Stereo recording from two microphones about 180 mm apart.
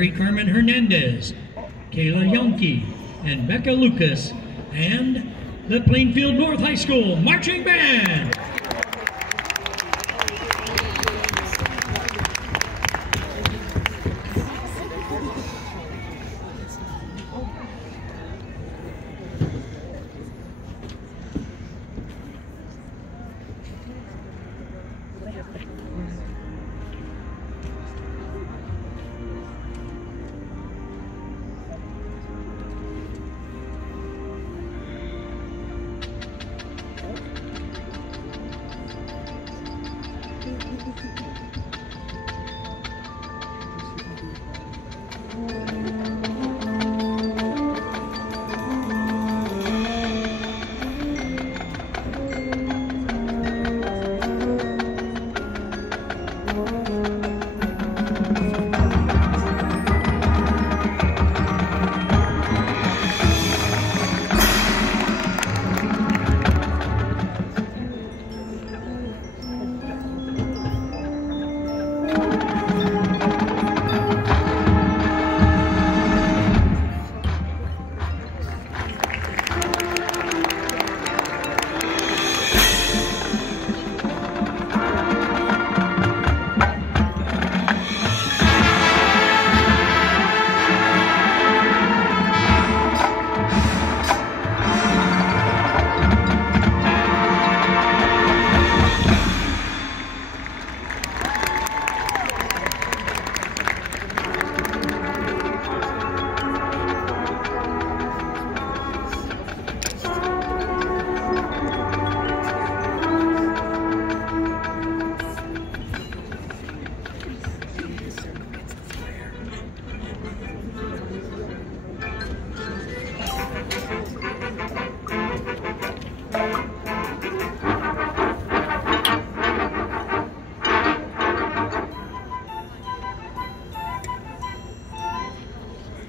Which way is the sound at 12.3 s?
50° right (ahead or behind).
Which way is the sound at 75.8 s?
Centre (ahead or behind).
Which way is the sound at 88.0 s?
15° right (ahead or behind).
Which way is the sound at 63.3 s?
40° right (ahead or behind).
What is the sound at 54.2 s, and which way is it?
Music, centre (ahead or behind).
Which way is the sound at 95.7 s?
5° right (ahead or behind).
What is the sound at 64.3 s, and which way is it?
Music, 20° right (ahead or behind).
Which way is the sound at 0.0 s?
55° left (ahead or behind).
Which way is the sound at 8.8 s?
90° right.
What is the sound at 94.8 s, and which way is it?
Music, 20° right (ahead or behind).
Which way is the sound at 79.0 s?
55° right (ahead or behind).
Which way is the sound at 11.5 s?
60° right (ahead or behind).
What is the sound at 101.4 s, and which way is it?
Applause, 50° right (ahead or behind).